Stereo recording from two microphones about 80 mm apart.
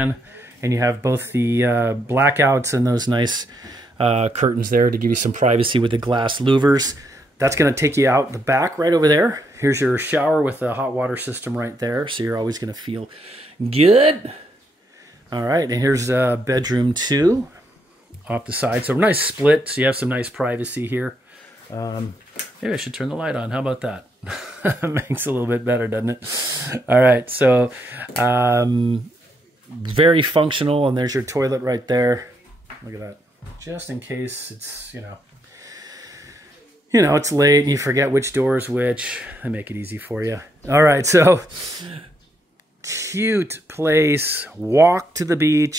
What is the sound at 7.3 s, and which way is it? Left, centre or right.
Speech, right.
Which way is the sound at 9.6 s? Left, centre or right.
Right.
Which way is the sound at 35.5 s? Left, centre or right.
Right.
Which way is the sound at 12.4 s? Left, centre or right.
Right.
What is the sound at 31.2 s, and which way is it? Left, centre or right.
Speech, right.